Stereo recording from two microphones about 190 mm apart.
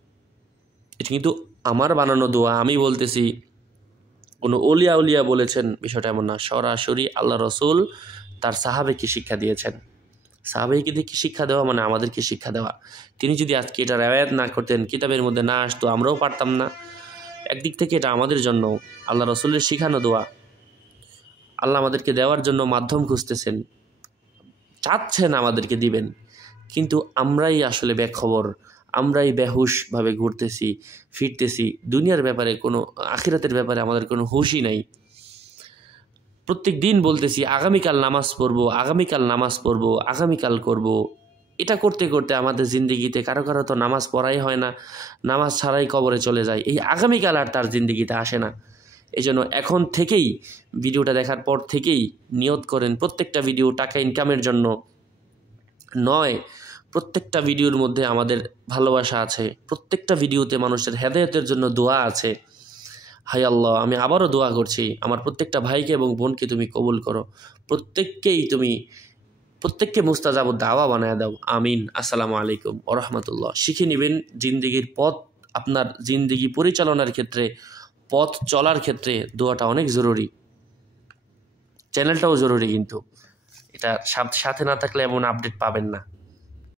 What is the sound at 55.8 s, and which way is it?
Speech, 15° right (ahead or behind).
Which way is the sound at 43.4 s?
20° right (ahead or behind).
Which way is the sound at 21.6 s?
15° right (ahead or behind).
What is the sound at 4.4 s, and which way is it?
Speech, 25° right (ahead or behind).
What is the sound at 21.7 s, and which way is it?
Speech, 15° right (ahead or behind).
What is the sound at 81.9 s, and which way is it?
Speech, 15° right (ahead or behind).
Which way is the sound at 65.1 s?
20° right (ahead or behind).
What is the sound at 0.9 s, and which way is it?
Speech, 30° right (ahead or behind).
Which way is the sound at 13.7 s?
15° right (ahead or behind).